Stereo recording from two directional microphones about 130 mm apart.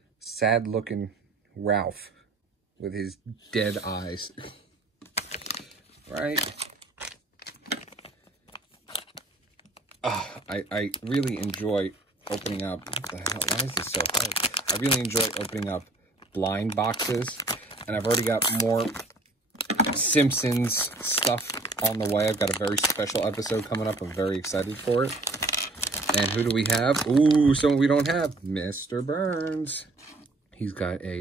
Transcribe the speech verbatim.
sad-looking Ralph with his dead eyes. Right? Oh, I, I really enjoy opening up... What the hell? Why is this so hard? I really enjoy opening up blind boxes. And I've already got more Simpsons stuff on the way. I've got a very special episode coming up. I'm very excited for it. And who do we have? Ooh, someone we don't have. Mister Burns. He's got a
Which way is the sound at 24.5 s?
10° left (ahead or behind).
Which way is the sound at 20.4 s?
20° left (ahead or behind).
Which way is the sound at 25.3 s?
25° left (ahead or behind).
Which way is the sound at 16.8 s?
25° left (ahead or behind).